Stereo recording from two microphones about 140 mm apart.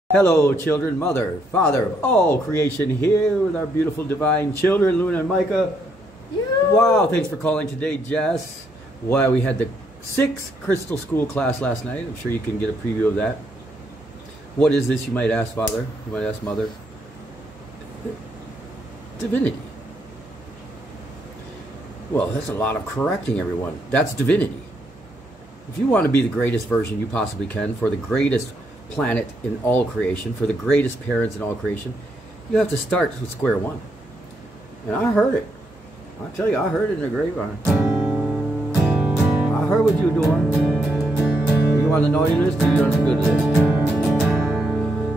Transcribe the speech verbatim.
Hello children, mother, father of all creation, here with our beautiful divine children, Luna and Micah. Yeah. Wow, thanks for calling today, Jess. Wow, we had the sixth Crystal School class last night. I'm sure you can get a preview of that. What is this, you might ask, Father? You might ask, Mother? Divinity. Well, that's a lot of correcting everyone. That's divinity. If you want to be the greatest version you possibly can for the greatest planet in all creation, for the greatest parents in all creation, you have to start with square one. And I heard it. I tell you, I heard it in the grapevine. I heard what you were doing. You want to know your list? You don't do this.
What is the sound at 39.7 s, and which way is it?
Speech, 5° left (ahead or behind).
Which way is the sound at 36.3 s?
10° left (ahead or behind).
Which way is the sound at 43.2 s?
10° right (ahead or behind).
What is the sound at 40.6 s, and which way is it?
Music, 10° right (ahead or behind).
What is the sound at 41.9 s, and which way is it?
Speech, 10° left (ahead or behind).